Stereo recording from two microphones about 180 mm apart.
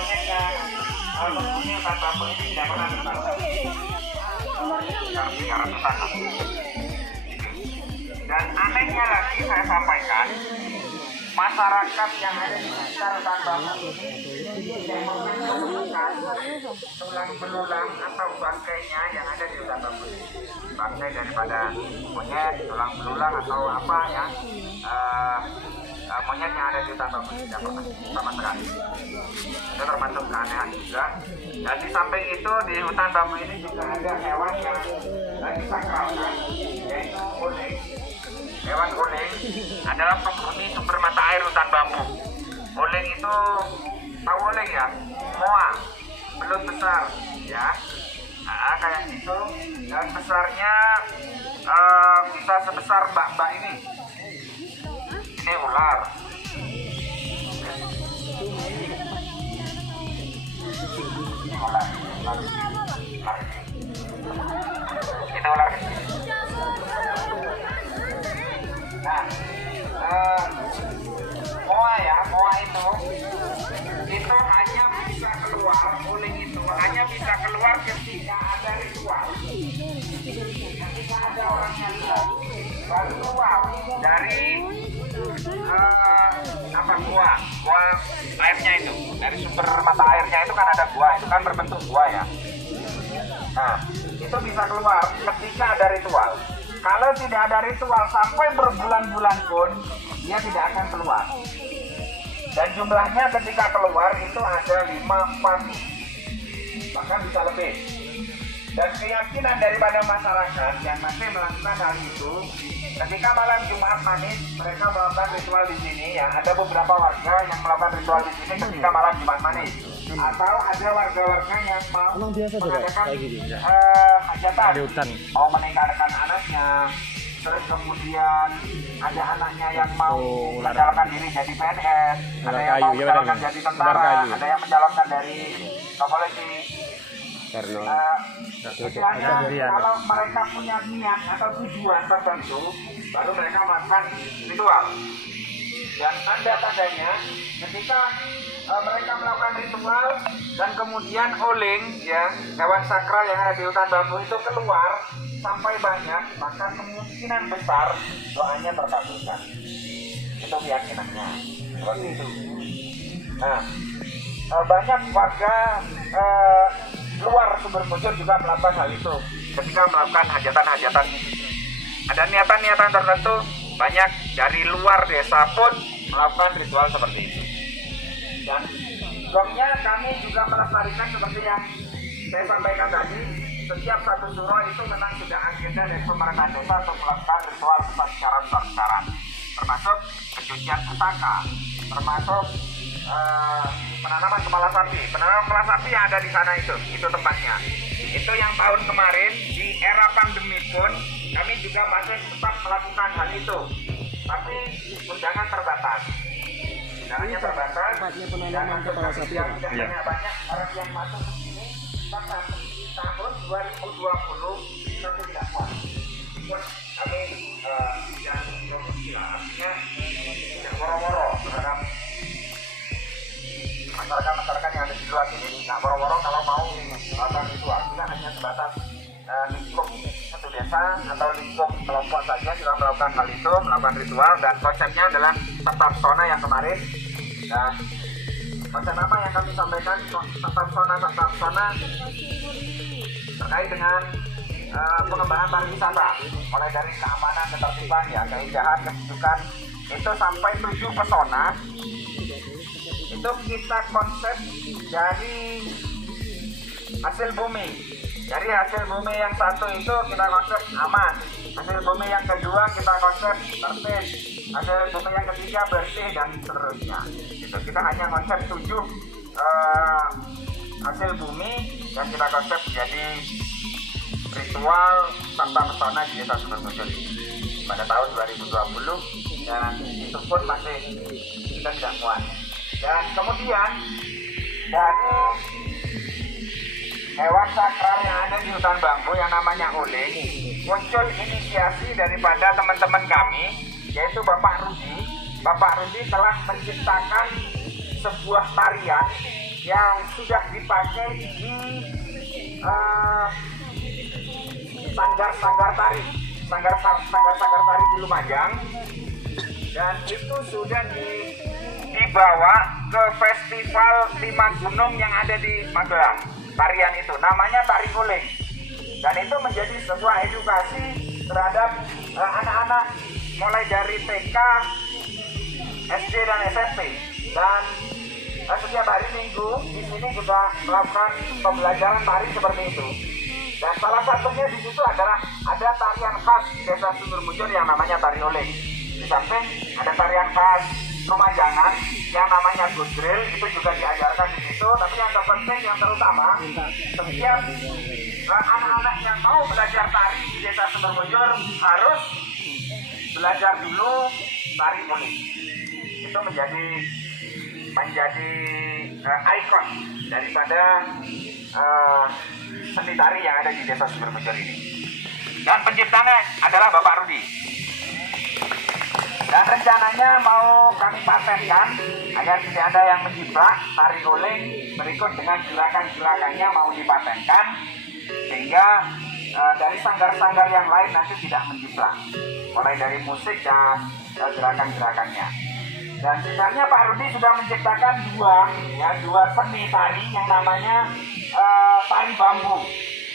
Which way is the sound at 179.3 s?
40° left (ahead or behind).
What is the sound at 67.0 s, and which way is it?
Music, centre (ahead or behind).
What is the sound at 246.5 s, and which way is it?
Speech, 25° left (ahead or behind).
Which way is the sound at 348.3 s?
60° left (ahead or behind).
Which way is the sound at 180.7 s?
70° left (ahead or behind).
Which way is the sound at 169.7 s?
20° right (ahead or behind).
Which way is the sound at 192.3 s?
15° right (ahead or behind).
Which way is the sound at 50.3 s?
10° right (ahead or behind).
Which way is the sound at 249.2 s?
15° left (ahead or behind).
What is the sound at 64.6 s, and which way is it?
Music, centre (ahead or behind).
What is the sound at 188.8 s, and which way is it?
Music, 20° left (ahead or behind).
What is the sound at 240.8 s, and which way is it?
Music, 15° left (ahead or behind).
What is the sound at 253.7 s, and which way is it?
Music, 10° right (ahead or behind).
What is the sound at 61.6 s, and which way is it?
Speech, centre (ahead or behind).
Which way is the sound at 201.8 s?
45° left (ahead or behind).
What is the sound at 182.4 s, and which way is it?
Speech, 65° left (ahead or behind).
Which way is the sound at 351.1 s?
55° left (ahead or behind).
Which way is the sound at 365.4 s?
40° left (ahead or behind).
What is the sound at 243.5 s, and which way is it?
Speech, 20° left (ahead or behind).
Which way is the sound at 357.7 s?
60° left (ahead or behind).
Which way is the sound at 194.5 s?
20° right (ahead or behind).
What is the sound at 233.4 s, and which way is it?
Speech, 20° left (ahead or behind).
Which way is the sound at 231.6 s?
10° left (ahead or behind).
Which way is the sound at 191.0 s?
10° right (ahead or behind).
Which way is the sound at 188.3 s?
30° left (ahead or behind).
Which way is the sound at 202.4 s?
15° left (ahead or behind).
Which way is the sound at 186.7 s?
35° left (ahead or behind).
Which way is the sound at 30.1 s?
Centre (ahead or behind).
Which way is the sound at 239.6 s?
15° left (ahead or behind).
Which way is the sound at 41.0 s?
Centre (ahead or behind).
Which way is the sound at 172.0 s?
10° right (ahead or behind).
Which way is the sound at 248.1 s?
20° left (ahead or behind).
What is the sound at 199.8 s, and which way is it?
Music, 60° left (ahead or behind).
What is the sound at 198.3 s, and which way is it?
Speech, 45° left (ahead or behind).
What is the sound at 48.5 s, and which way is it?
Speech, 15° right (ahead or behind).